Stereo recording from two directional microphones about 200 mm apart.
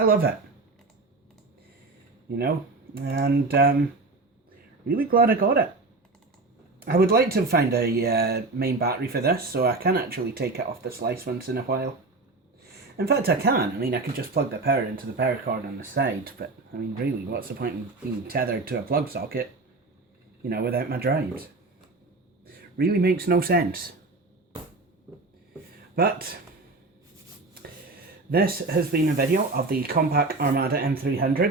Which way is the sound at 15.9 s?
50° right (ahead or behind).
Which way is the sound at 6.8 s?
50° right (ahead or behind).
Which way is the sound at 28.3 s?
50° right (ahead or behind).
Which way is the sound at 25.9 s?
50° right (ahead or behind).